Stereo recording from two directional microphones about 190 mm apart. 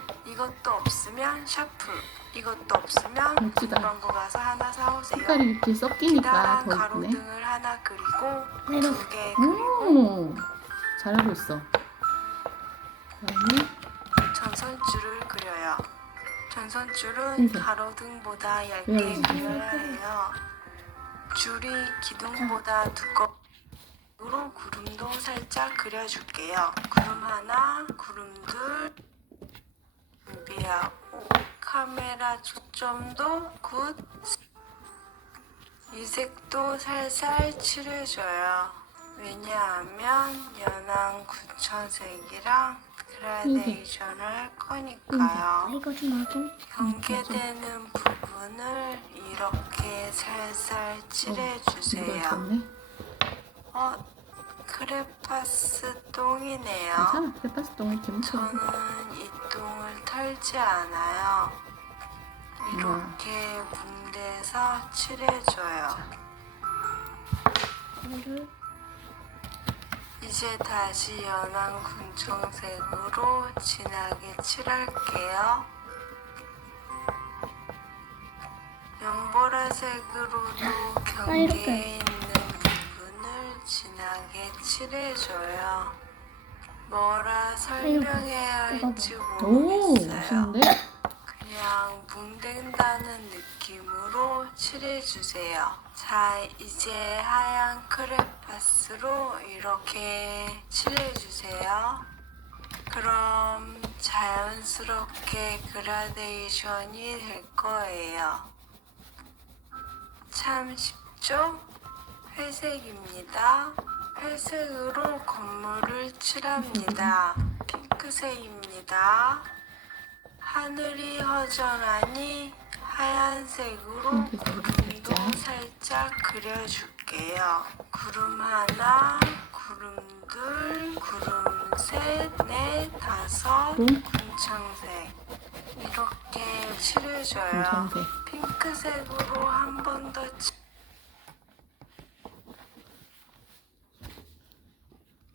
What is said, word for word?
이것도 없으면 샤프, 이것도 없으면 문방구 가서 하나 사오세요. 색깔이 이렇게 섞이니까 더 이쁘네. 가로등을 하나 그리고 두 개 그리고 잘하고 있어. 그다음에 전선줄을 그려요. 전선줄은 흰색. 가로등보다 얇게 그려야 해요. 줄이 기둥보다 두껍으로 구름도 살짝 그려줄게요. 구름 하나, 구름 둘 준비하고 카메라 초점도 굿. 이 색도 살살 칠해줘요. 왜냐하면 연한 구천색이랑 그라데이션을 할 거니까요. 경계되는 부분을 이렇게 살살 칠해주세요. 어, 크레파스 똥이네요. 괜찮아, 크레파스 똥을 저는 이 똥을 털지 않아요. 이렇게 분대서 칠해줘요. 이제 다시 연한 군청색으로 진하게 칠할게요. 연보라색으로도 경계에 있는 부분을 진하게 칠해줘요. 뭐라 설명해야 할지 모르겠어요. 그냥 뭉댄다는 느낌으로 칠해주세요. 자, 이제 하얀 크레파스로 이렇게 칠해주세요. 그럼 자연스럽게 그라데이션이 될 거예요. 참 쉽죠? 회색입니다. 회색으로 건물을 칠합니다. 핑크색입니다. 하늘이 허전하니 하얀색으로 구름도 살짝 그려줄게요. 구름 하나, 구름 둘, 구름 셋, 넷, 다섯, 군청색 이렇게 칠해줘요. 핑크색으로 한 번 더 칠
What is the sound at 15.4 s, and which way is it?
Music, 20° right (ahead or behind).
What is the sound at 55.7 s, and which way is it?
Chopping, 20° right (ahead or behind).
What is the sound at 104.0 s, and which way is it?
Speech, 20° right (ahead or behind).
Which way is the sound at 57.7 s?
20° right (ahead or behind).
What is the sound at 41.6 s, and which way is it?
Chopping, 20° right (ahead or behind).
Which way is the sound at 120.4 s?
20° right (ahead or behind).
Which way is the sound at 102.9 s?
25° right (ahead or behind).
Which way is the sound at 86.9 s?
20° right (ahead or behind).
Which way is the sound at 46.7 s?
20° right (ahead or behind).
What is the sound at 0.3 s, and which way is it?
Music, 20° right (ahead or behind).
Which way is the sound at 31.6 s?
20° right (ahead or behind).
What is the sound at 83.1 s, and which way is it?
Music, 20° right (ahead or behind).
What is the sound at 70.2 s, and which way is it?
Speech, 20° right (ahead or behind).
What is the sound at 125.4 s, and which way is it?
Speech, 20° right (ahead or behind).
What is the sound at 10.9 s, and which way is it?
Speech, 15° right (ahead or behind).